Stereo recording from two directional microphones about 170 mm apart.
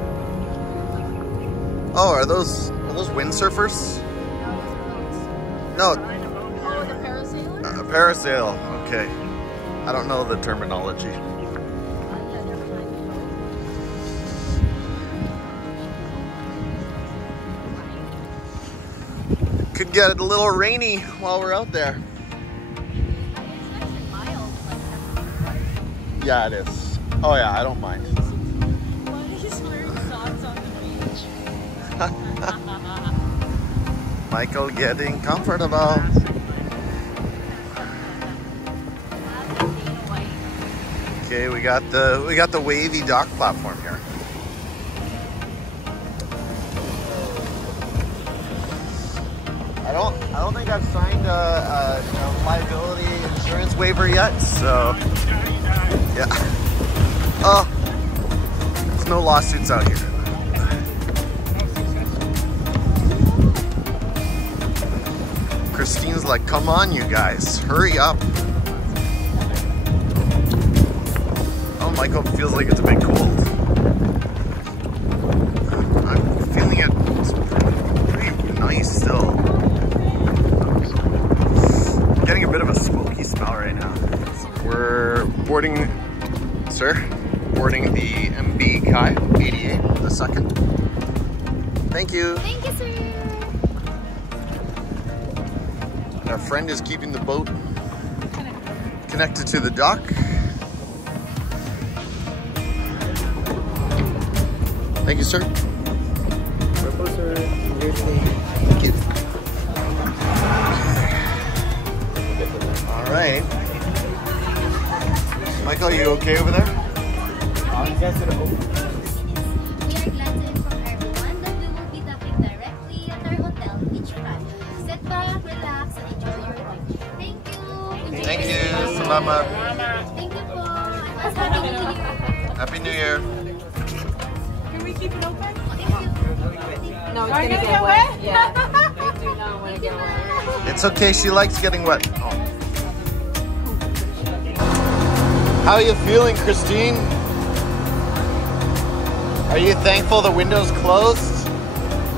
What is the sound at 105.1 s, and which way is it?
Speech, 25° left (ahead or behind).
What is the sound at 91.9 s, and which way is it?
Speech, 15° left (ahead or behind).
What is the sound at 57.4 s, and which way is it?
Speech, 15° left (ahead or behind).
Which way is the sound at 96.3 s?
15° left (ahead or behind).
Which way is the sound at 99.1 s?
15° left (ahead or behind).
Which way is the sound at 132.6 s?
5° left (ahead or behind).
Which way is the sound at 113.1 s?
15° left (ahead or behind).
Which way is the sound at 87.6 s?
5° left (ahead or behind).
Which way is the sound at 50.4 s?
15° left (ahead or behind).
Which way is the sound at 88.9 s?
10° left (ahead or behind).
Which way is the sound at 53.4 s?
15° left (ahead or behind).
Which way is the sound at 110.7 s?
20° left (ahead or behind).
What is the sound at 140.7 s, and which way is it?
Speech, 15° left (ahead or behind).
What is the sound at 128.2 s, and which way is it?
Music, 5° left (ahead or behind).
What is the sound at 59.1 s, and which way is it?
Speech, 15° left (ahead or behind).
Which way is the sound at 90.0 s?
20° left (ahead or behind).